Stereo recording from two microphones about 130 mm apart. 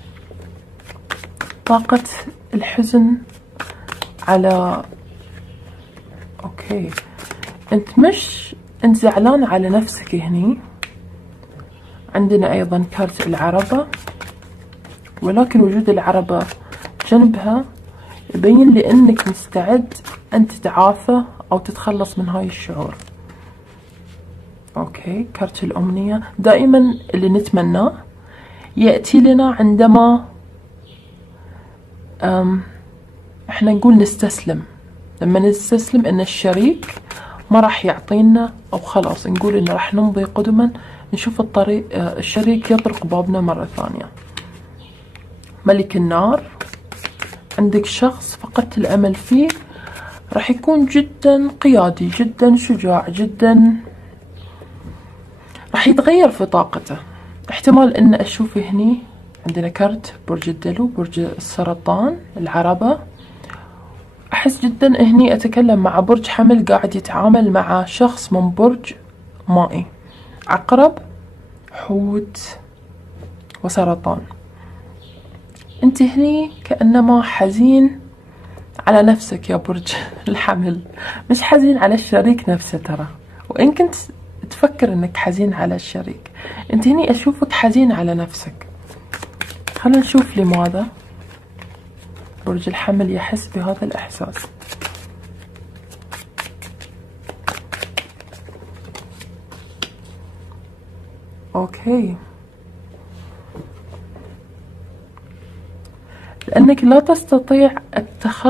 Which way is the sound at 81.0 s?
20° right (ahead or behind).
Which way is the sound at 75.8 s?
Centre (ahead or behind).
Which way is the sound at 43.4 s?
5° right (ahead or behind).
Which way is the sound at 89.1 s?
20° right (ahead or behind).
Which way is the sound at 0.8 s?
10° right (ahead or behind).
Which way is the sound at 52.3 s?
25° right (ahead or behind).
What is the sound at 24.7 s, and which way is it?
Speech, 15° right (ahead or behind).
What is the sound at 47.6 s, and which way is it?
Speech, centre (ahead or behind).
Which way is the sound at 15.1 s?
15° right (ahead or behind).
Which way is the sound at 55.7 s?
Centre (ahead or behind).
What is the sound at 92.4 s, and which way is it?
Speech, 10° right (ahead or behind).